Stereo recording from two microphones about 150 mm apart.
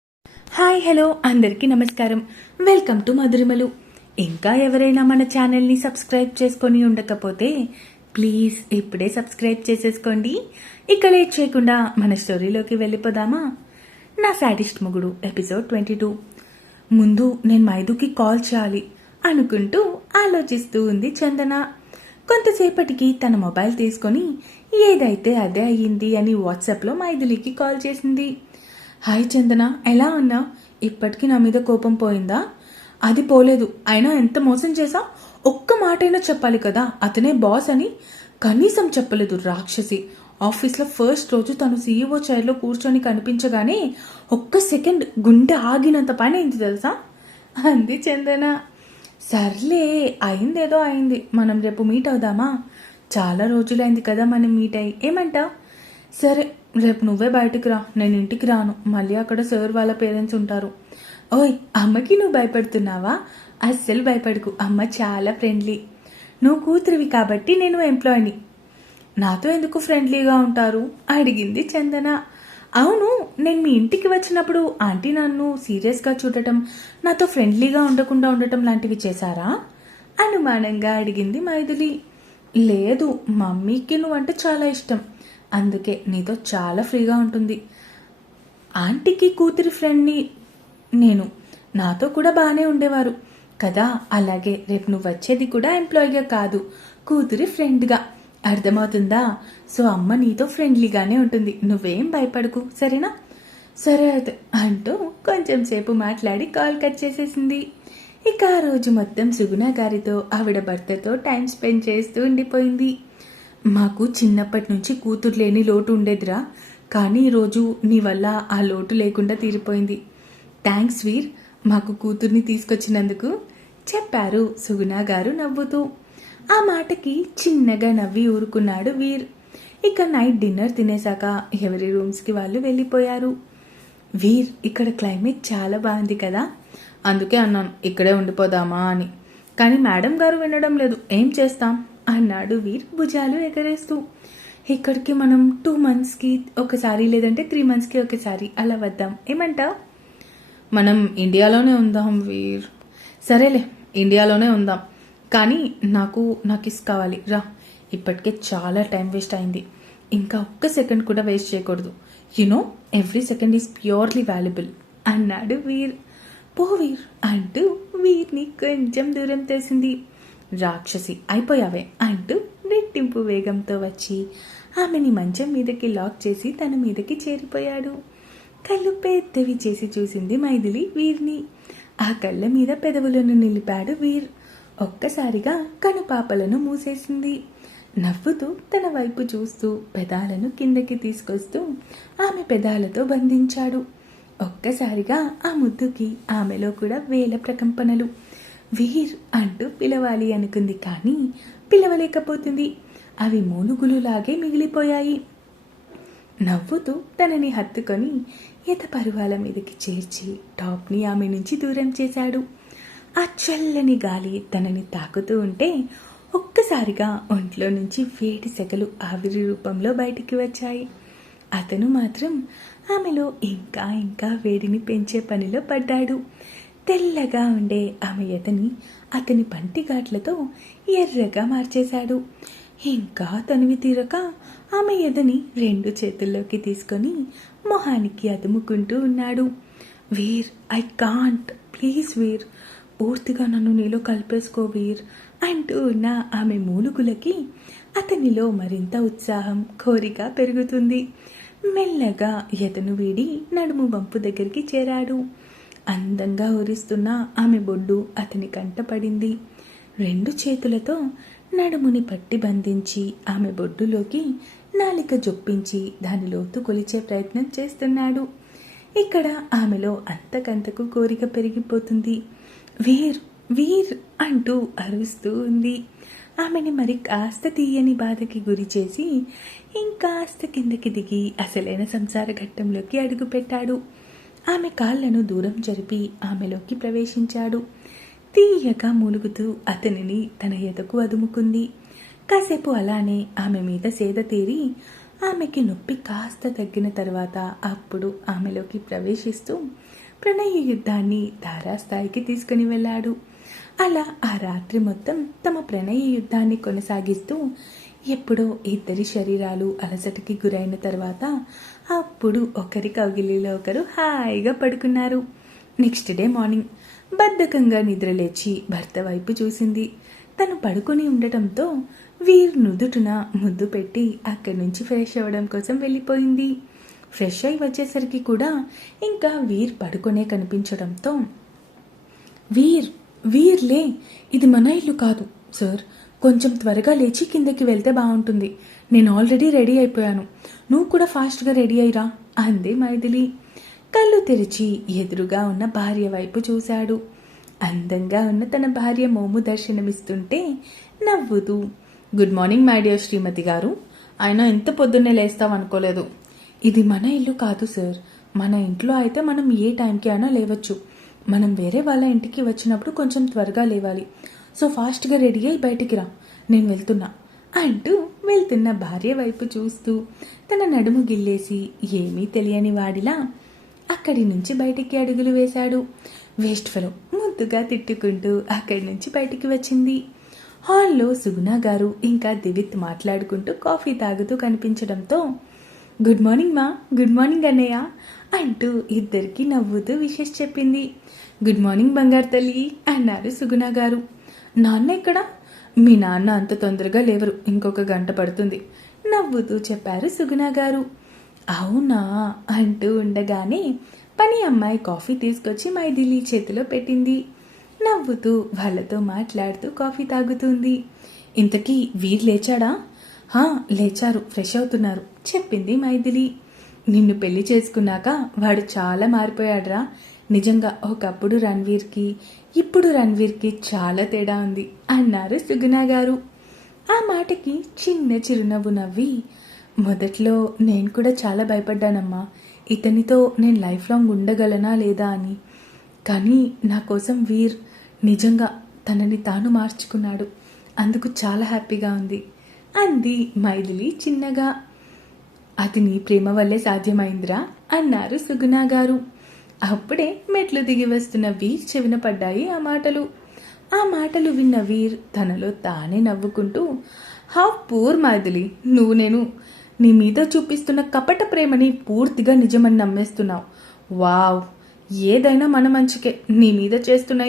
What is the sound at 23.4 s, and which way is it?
A woman's voice, 20° left (ahead or behind).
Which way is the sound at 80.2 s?
20° left (ahead or behind).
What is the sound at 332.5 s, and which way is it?
A woman's voice, 30° left (ahead or behind).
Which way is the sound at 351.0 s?
25° left (ahead or behind).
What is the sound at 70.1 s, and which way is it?
A woman's voice, 20° left (ahead or behind).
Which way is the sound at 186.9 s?
25° left (ahead or behind).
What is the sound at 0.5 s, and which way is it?
A woman's voice, 15° left (ahead or behind).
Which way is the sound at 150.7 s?
20° left (ahead or behind).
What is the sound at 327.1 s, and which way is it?
A woman's voice, 20° left (ahead or behind).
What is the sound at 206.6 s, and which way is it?
A woman's voice, 25° left (ahead or behind).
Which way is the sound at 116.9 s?
20° left (ahead or behind).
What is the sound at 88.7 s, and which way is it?
A woman's voice, 25° left (ahead or behind).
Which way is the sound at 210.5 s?
25° left (ahead or behind).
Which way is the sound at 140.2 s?
15° left (ahead or behind).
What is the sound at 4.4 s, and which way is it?
A woman's voice, 15° left (ahead or behind).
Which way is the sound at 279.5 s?
15° left (ahead or behind).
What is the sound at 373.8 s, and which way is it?
A woman's voice, 30° left (ahead or behind).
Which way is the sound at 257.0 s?
15° left (ahead or behind).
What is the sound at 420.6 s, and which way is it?
A woman's voice, 30° left (ahead or behind).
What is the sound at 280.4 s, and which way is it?
A woman's voice, 15° left (ahead or behind).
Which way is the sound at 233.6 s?
15° left (ahead or behind).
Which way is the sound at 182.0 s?
15° left (ahead or behind).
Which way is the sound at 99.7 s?
20° left (ahead or behind).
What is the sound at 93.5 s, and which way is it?
A woman's voice, 25° left (ahead or behind).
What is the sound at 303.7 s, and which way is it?
A woman's voice, 20° left (ahead or behind).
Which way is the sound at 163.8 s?
20° left (ahead or behind).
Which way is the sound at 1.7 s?
10° left (ahead or behind).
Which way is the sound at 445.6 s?
25° left (ahead or behind).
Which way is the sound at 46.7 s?
25° left (ahead or behind).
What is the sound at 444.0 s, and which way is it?
A woman's voice, 25° left (ahead or behind).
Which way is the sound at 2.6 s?
25° left (ahead or behind).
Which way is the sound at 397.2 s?
20° left (ahead or behind).